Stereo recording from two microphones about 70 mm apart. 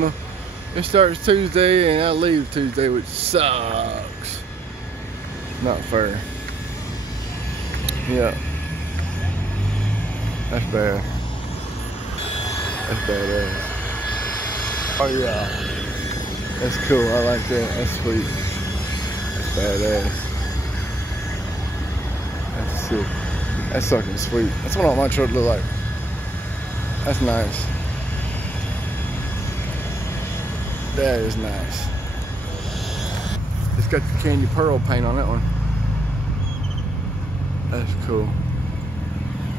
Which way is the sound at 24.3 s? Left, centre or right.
Centre.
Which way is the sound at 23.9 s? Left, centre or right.
Left.